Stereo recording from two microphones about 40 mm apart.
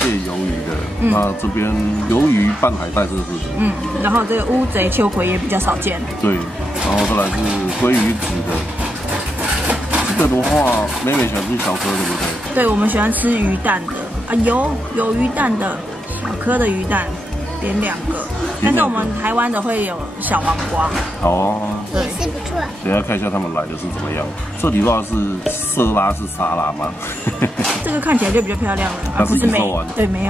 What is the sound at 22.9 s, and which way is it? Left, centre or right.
Speech, left.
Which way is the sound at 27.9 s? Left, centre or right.
Right.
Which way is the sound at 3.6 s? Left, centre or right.
Right.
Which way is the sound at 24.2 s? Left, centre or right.
Left.